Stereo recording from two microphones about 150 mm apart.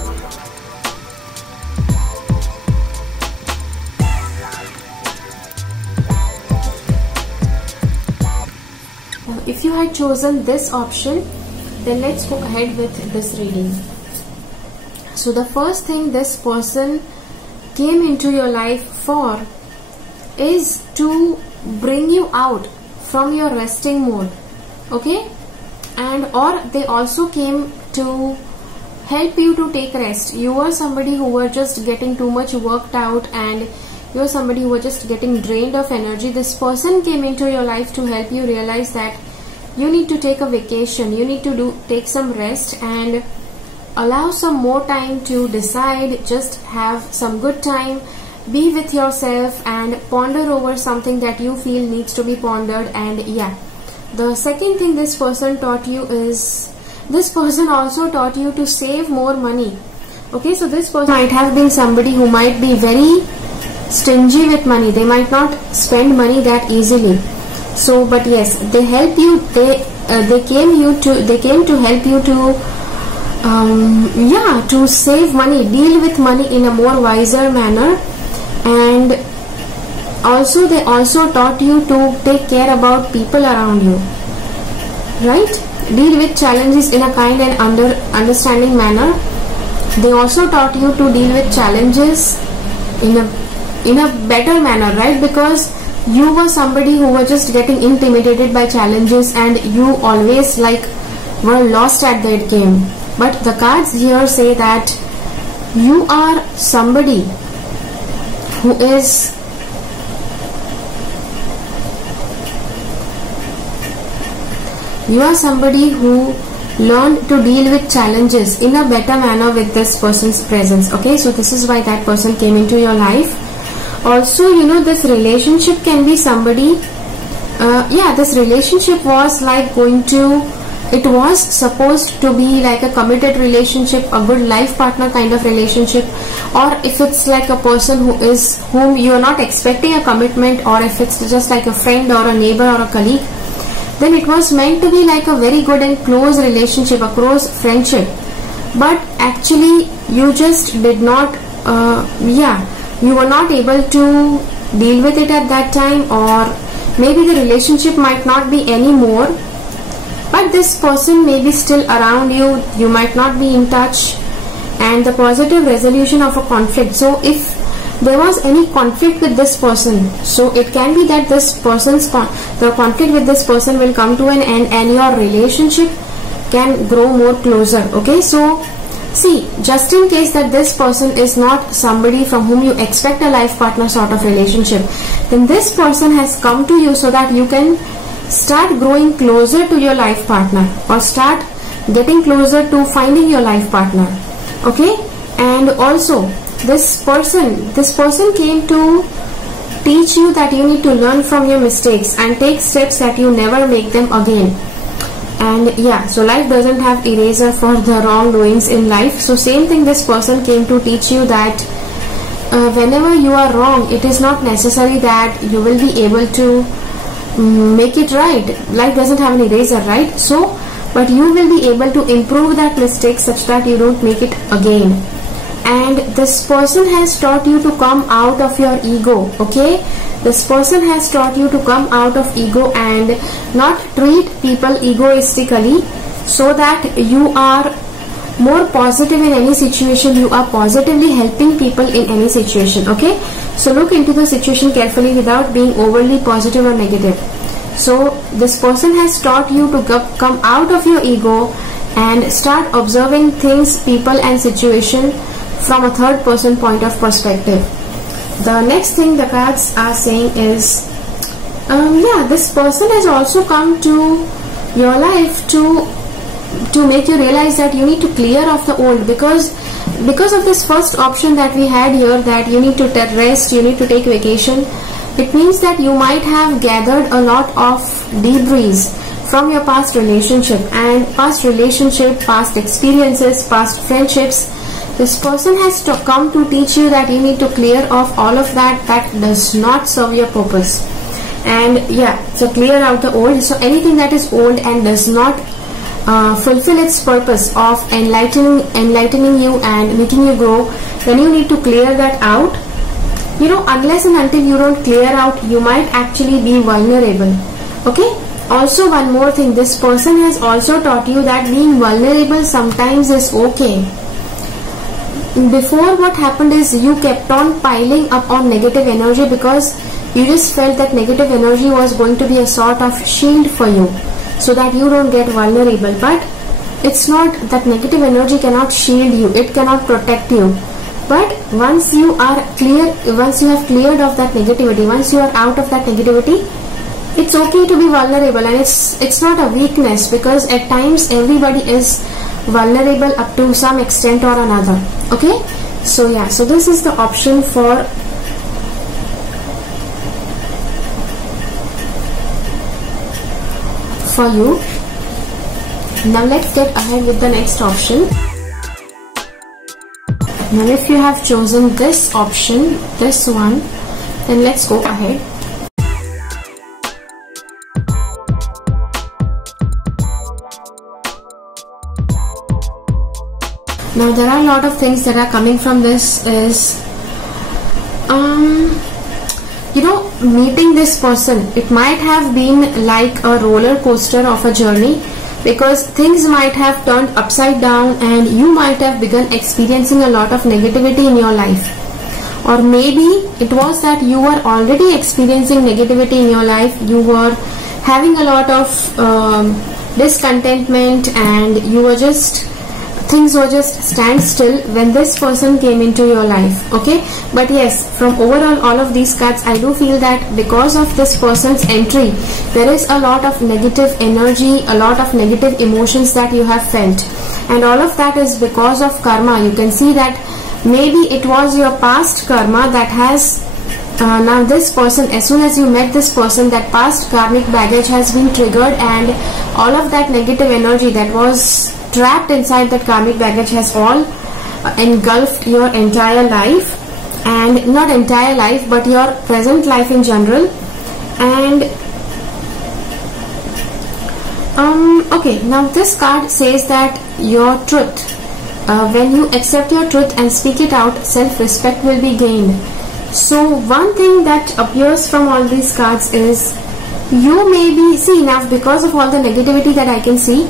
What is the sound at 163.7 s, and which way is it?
A woman's voice, 20° left (ahead or behind).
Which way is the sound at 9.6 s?
20° left (ahead or behind).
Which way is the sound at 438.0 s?
25° left (ahead or behind).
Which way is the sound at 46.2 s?
20° left (ahead or behind).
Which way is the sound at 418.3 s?
20° left (ahead or behind).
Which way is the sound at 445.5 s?
15° left (ahead or behind).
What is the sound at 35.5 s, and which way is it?
A woman's voice, 25° left (ahead or behind).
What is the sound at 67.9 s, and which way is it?
A woman's voice, 25° left (ahead or behind).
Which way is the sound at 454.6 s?
15° left (ahead or behind).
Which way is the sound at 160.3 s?
15° left (ahead or behind).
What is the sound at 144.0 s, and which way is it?
Speech, 20° left (ahead or behind).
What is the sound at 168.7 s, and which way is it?
A woman's voice, 25° left (ahead or behind).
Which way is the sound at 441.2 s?
15° left (ahead or behind).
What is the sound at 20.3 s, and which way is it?
A woman's voice, 20° left (ahead or behind).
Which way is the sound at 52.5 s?
25° left (ahead or behind).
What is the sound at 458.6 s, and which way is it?
A woman's voice, 20° left (ahead or behind).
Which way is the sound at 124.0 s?
10° left (ahead or behind).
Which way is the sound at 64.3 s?
20° left (ahead or behind).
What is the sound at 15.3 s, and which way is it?
A woman's voice, 20° left (ahead or behind).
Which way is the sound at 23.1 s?
25° left (ahead or behind).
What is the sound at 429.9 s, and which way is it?
A woman's voice, 15° left (ahead or behind).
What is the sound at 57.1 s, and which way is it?
A woman's voice, 20° left (ahead or behind).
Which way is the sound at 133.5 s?
20° left (ahead or behind).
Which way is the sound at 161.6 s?
20° left (ahead or behind).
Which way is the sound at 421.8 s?
15° left (ahead or behind).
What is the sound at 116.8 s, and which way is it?
A woman's voice, 20° left (ahead or behind).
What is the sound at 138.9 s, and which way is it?
A woman's voice, 15° left (ahead or behind).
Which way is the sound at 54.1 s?
20° left (ahead or behind).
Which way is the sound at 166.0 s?
15° left (ahead or behind).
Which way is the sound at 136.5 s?
25° left (ahead or behind).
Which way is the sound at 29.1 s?
20° left (ahead or behind).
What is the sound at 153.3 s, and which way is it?
A woman's voice, 20° left (ahead or behind).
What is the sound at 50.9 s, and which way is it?
A woman's voice, 20° left (ahead or behind).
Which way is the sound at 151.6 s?
15° left (ahead or behind).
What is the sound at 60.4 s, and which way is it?
A woman's voice, 15° left (ahead or behind).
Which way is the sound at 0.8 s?
Centre (ahead or behind).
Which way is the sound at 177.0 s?
20° left (ahead or behind).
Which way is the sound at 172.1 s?
20° left (ahead or behind).